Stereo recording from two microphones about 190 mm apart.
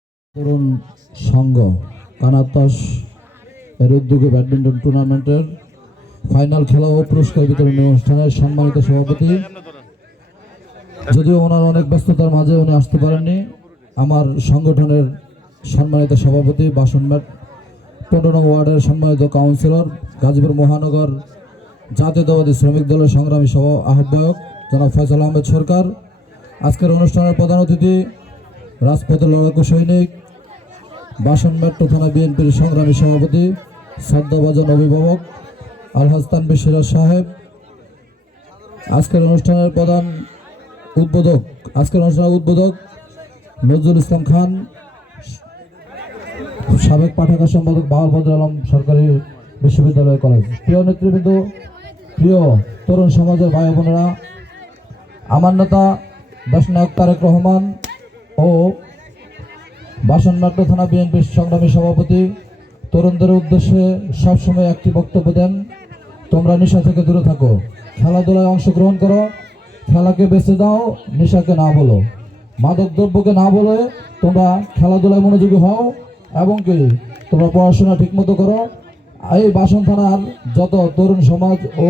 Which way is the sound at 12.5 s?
35° left (ahead or behind).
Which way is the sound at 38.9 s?
60° left (ahead or behind).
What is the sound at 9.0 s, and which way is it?
A man's voice, 5° left (ahead or behind).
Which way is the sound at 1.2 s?
60° left (ahead or behind).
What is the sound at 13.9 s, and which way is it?
A man's voice, 65° left (ahead or behind).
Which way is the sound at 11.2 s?
65° left (ahead or behind).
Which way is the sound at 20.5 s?
65° left (ahead or behind).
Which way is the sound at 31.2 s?
60° left (ahead or behind).